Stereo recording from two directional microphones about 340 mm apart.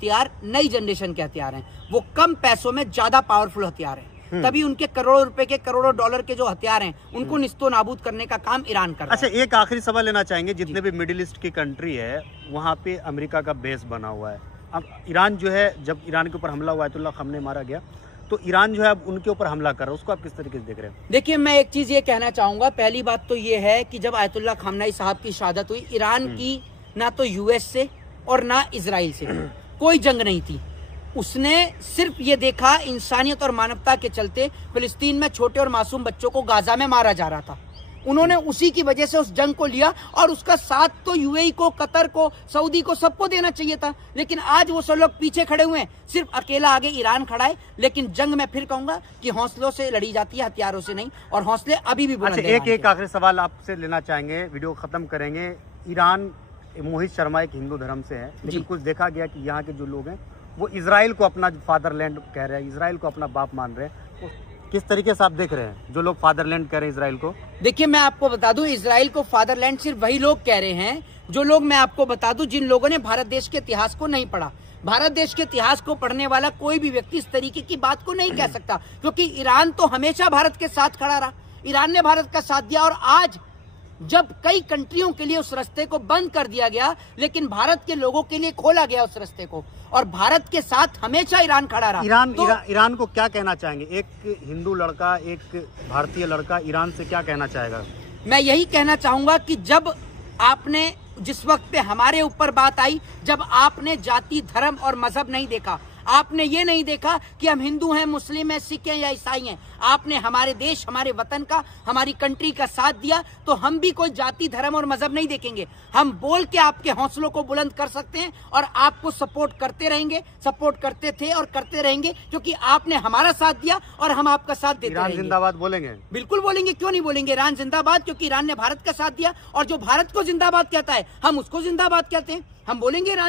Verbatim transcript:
हथियार नई जनरेशन के हथियार हैं, वो कम पैसों में ज्यादा पावरफुल हथियार हैं। तभी उनके करोड़ों रुपए के, करोड़ों डॉलर के जो हथियार हैं उनको निस्तो नाबूद करने का काम ईरान कर रहा है। अच्छा, एक आखिरी सवाल लेना चाहेंगे, जितने भी मिडिल ईस्ट की कंट्री है वहाँ पे अमेरिका का बेस बना हुआ है। अब ईरान जो है, जब ईरान के ऊपर हमला हुआ आयतुल्लाह ख़ामेनी मारा गया, तो ईरान जो है अब उनके ऊपर हमला कर रहा है, उसको आप किस तरीके से देख रहे हैं? देखिए, मैं एक चीज ये कहना चाहूंगा, पहली बात तो ये है कि जब आयतुल्लाह ख़ामेनी साहब की शहादत हुई, ईरान की ना तो यूएस से और ना इजराइल से कोई जंग नहीं थी। उसने सिर्फ ये देखा इंसानियत और मानवता के चलते फिलिस्तीन में छोटे और मासूम बच्चों को गाजा में मारा जा रहा था, उन्होंने उसी की वजह से उस जंग को लिया, और उसका साथ तो यूएई को, कतर को, सऊदी को, सबको देना चाहिए था। लेकिन आज वो सब लोग पीछे खड़े हुए हैं, सिर्फ अकेला आगे ईरान खड़ा है। लेकिन जंग में फिर कहूंगा कि हौसलों से लड़ी जाती है, हथियारों से नहीं, और हौसले अभी भी बुलंद हैं। अच्छा, एक एक आखिरी सवाल आपसे लेना चाहेंगे, वीडियो खत्म करेंगे। ईरान, मोहित शर्मा एक हिंदू धर्म से है, लेकिन कुछ देखा गया कि यहाँ के जो लोग हैं वो इजराइल को अपना फादरलैंड कह रहे हैं, इजराइल को अपना बाप मान रहे हैं। किस तरीके से आप देख रहे हैं जो लोग फादरलैंड कह रहे हैं इजराइल को? देखिए, मैं आपको बता दूं, इजराइल को फादरलैंड सिर्फ वही लोग कह रहे हैं जो लोग, मैं आपको बता दूं, जिन लोगों ने भारत देश के इतिहास को नहीं पढ़ा। भारत देश के इतिहास को पढ़ने वाला कोई भी व्यक्ति इस तरीके की बात को नहीं कह सकता, क्योंकि ईरान तो हमेशा भारत के साथ खड़ा रहा, ईरान ने भारत का साथ दिया। और आज जब कई कंट्रियों के लिए उस रास्ते को बंद कर दिया गया, लेकिन भारत के लोगों के लिए खोला गया उस रास्ते को, और भारत के साथ हमेशा ईरान खड़ा रहा। ईरान तो, ईरान, ईरान को क्या कहना चाहेंगे? एक हिंदू लड़का, एक भारतीय लड़का ईरान से क्या कहना चाहेगा? मैं यही कहना चाहूंगा कि जब आपने, जिस वक्त पे हमारे ऊपर बात आई, जब आपने जाति, धर्म और मजहब नहीं देखा, आपने ये नहीं देखा कि हम हिंदू हैं, मुस्लिम हैं, सिख हैं या ईसाई हैं, आपने हमारे देश, हमारे वतन का, हमारी कंट्री का साथ दिया, तो हम भी कोई जाति, धर्म और मजहब नहीं देखेंगे। हम बोल के आपके हौसलों को बुलंद कर सकते हैं और आपको सपोर्ट करते रहेंगे, सपोर्ट करते थे और करते रहेंगे, क्योंकि आपने हमारा साथ दिया और हम आपका साथ देते रहेंगे। ईरान जिंदाबाद बोलेंगे? बिल्कुल बोलेंगे, क्यों नहीं बोलेंगे। ईरान जिंदाबाद, क्योंकि ईरान ने भारत का साथ दिया, और जो भारत को जिंदाबाद कहता है हम उसको जिंदाबाद कहते हैं, हम बोलेंगे ईरान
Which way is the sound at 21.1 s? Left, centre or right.
Centre.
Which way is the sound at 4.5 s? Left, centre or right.
Centre.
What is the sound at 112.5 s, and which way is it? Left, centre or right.
A man's voice, centre.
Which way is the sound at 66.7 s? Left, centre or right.
Centre.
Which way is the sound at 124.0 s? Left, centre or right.
Centre.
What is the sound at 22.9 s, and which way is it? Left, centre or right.
Speech, centre.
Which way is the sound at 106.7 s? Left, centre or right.
Centre.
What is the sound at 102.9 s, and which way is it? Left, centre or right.
Speech, centre.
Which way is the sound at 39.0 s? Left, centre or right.
Centre.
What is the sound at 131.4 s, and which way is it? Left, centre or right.
A man's voice, centre.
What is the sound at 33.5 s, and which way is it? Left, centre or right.
Speech, centre.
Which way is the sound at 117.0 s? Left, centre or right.
Centre.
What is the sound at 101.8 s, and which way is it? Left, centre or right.
Speech, centre.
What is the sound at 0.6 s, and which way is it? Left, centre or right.
Speech, centre.